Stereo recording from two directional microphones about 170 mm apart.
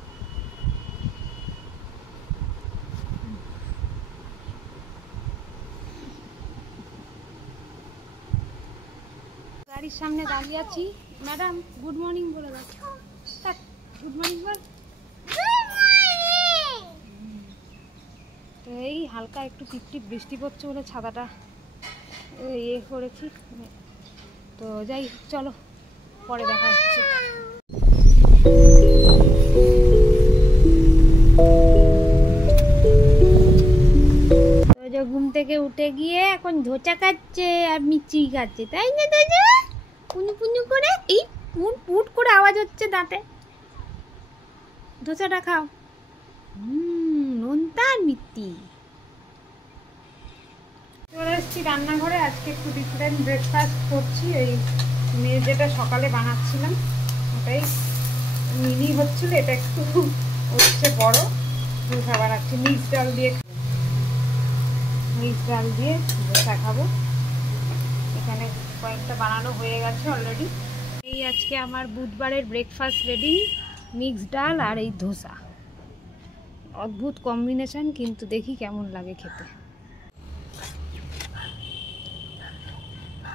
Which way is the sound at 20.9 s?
5° right (ahead or behind).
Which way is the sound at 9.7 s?
10° right (ahead or behind).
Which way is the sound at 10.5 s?
25° right (ahead or behind).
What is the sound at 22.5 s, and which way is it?
Speech, 5° left (ahead or behind).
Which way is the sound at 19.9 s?
5° left (ahead or behind).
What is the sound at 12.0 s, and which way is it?
Speech, 40° right (ahead or behind).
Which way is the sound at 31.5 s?
Centre (ahead or behind).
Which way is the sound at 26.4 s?
35° left (ahead or behind).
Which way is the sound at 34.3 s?
Centre (ahead or behind).